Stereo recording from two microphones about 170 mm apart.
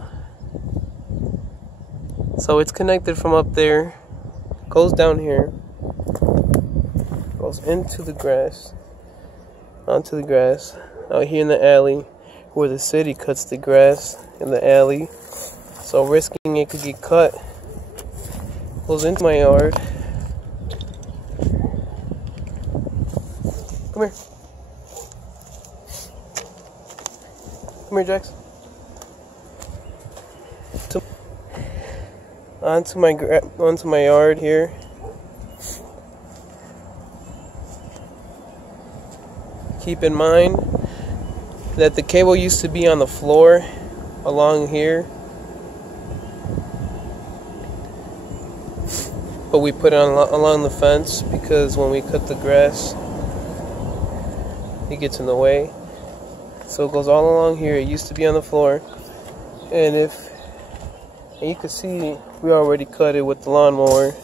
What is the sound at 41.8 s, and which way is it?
Speech, centre (ahead or behind).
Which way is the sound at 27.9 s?
15° left (ahead or behind).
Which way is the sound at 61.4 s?
15° left (ahead or behind).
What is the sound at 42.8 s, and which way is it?
Speech, centre (ahead or behind).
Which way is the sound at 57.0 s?
5° left (ahead or behind).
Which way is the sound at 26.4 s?
45° right (ahead or behind).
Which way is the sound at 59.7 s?
15° left (ahead or behind).